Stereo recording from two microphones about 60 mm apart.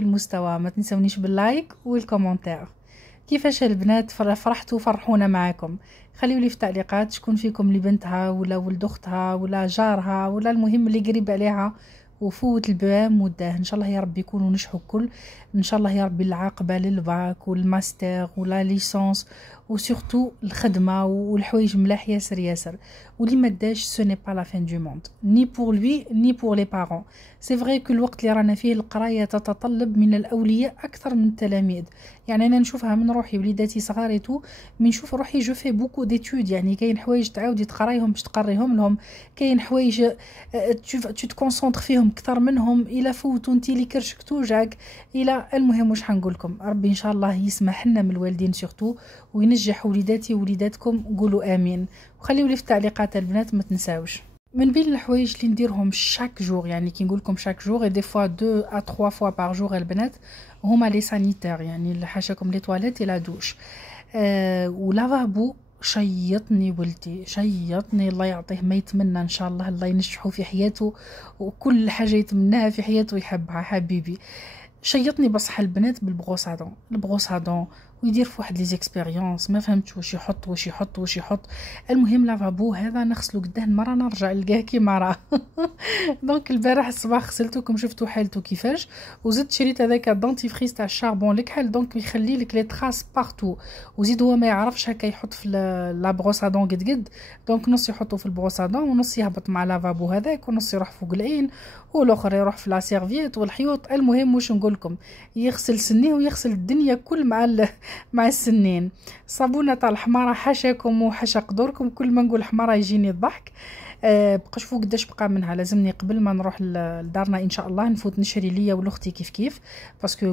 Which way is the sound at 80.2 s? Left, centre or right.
Centre.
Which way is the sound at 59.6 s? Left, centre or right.
Left.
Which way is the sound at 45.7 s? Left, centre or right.
Centre.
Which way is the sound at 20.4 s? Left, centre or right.
Centre.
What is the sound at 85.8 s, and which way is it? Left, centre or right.
Speech, centre.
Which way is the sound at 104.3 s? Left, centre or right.
Centre.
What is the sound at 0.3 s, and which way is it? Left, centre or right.
Speech, centre.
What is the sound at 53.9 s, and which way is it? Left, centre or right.
Speech, left.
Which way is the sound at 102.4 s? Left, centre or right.
Centre.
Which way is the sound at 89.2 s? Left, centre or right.
Left.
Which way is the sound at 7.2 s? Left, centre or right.
Centre.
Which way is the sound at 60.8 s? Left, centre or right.
Left.